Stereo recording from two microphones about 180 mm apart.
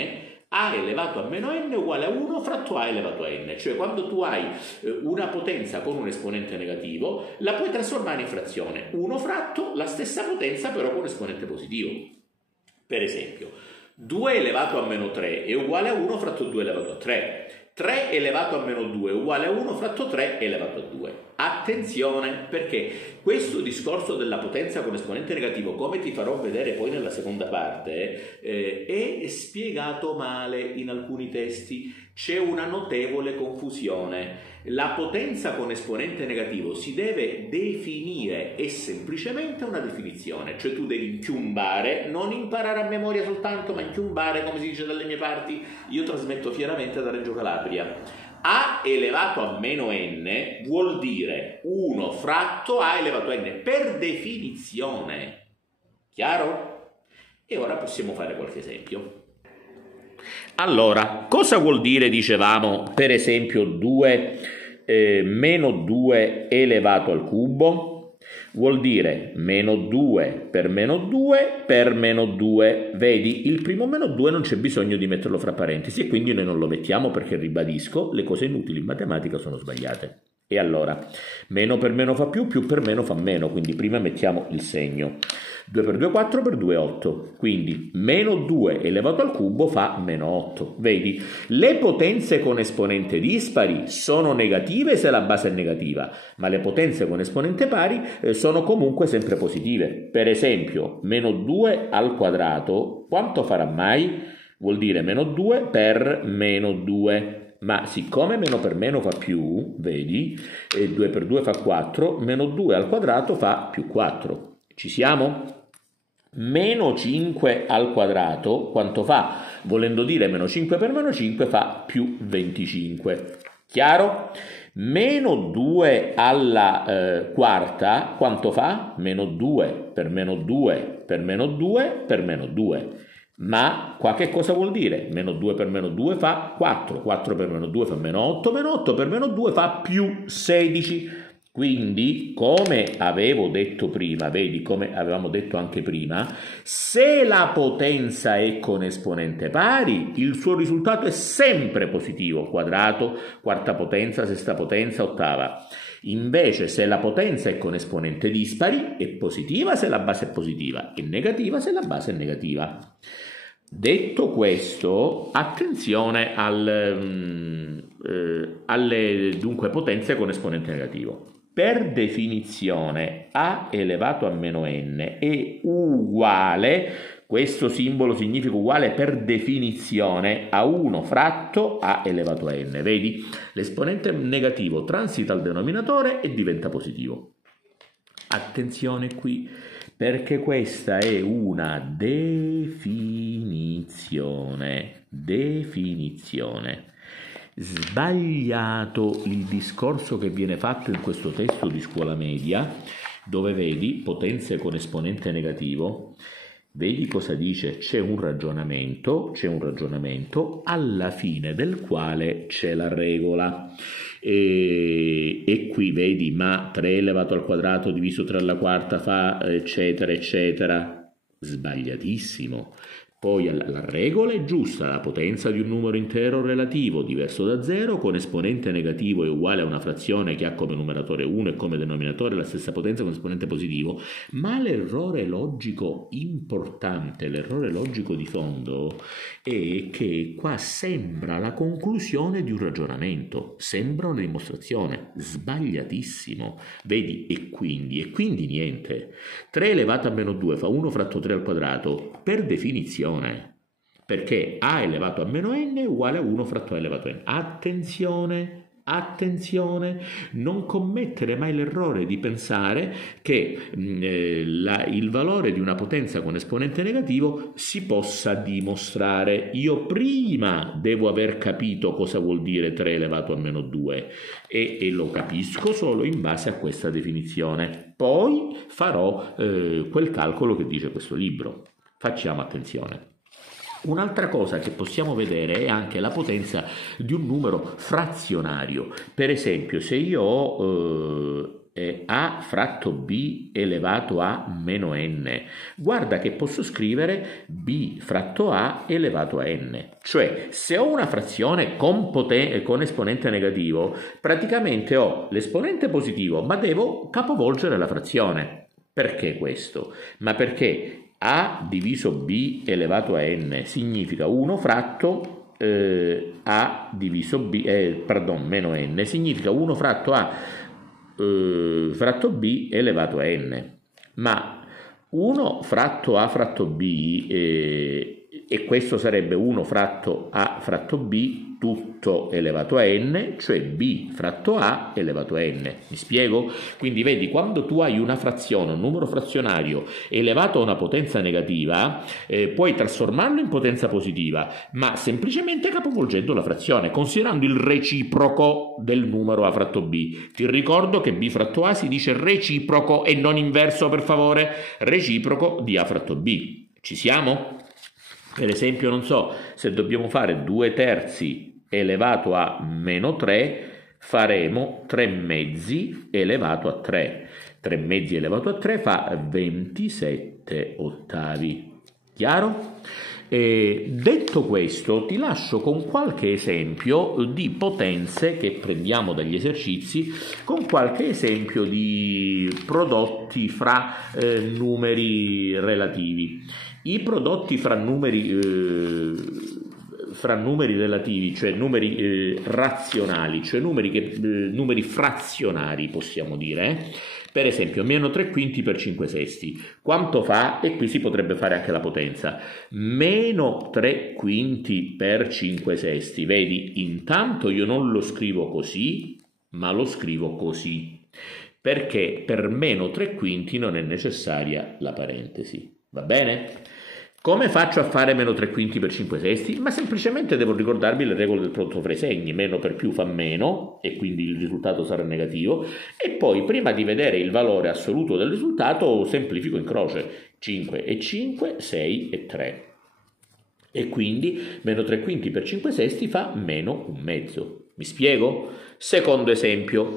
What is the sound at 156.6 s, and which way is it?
Speech, 15° right (ahead or behind).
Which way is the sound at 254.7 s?
50° right (ahead or behind).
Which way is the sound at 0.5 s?
5° left (ahead or behind).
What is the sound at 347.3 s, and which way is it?
Speech, 40° right (ahead or behind).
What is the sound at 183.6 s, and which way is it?
Speech, 25° right (ahead or behind).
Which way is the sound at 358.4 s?
35° right (ahead or behind).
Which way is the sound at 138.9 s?
15° right (ahead or behind).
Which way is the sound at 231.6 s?
45° right (ahead or behind).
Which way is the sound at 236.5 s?
35° right (ahead or behind).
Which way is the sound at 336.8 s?
40° right (ahead or behind).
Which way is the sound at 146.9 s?
15° right (ahead or behind).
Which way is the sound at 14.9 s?
5° left (ahead or behind).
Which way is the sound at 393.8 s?
30° right (ahead or behind).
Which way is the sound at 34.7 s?
10° left (ahead or behind).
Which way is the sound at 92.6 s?
15° right (ahead or behind).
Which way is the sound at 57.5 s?
5° left (ahead or behind).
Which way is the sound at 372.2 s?
20° right (ahead or behind).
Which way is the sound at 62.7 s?
10° right (ahead or behind).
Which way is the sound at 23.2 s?
5° left (ahead or behind).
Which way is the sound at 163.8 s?
10° right (ahead or behind).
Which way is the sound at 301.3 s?
15° right (ahead or behind).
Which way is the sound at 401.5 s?
20° right (ahead or behind).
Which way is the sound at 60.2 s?
5° left (ahead or behind).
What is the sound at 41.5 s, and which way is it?
A man's voice, 5° left (ahead or behind).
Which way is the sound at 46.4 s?
5° left (ahead or behind).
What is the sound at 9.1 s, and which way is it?
A man's voice, 5° left (ahead or behind).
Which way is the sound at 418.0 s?
15° right (ahead or behind).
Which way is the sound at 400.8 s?
30° right (ahead or behind).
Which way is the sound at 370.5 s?
10° right (ahead or behind).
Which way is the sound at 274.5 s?
55° right (ahead or behind).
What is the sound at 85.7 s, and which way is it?
Speech, 15° right (ahead or behind).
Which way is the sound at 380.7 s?
15° right (ahead or behind).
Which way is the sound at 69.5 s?
15° right (ahead or behind).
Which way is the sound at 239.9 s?
55° right (ahead or behind).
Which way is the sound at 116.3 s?
15° right (ahead or behind).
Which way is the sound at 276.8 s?
20° right (ahead or behind).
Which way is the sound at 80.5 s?
15° right (ahead or behind).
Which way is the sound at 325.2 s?
20° right (ahead or behind).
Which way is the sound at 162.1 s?
15° right (ahead or behind).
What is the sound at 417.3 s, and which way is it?
Speech, 25° right (ahead or behind).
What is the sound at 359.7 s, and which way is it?
A man's voice, 5° right (ahead or behind).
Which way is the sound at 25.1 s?
5° left (ahead or behind).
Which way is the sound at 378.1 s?
15° right (ahead or behind).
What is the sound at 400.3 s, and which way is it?
Speech, 15° right (ahead or behind).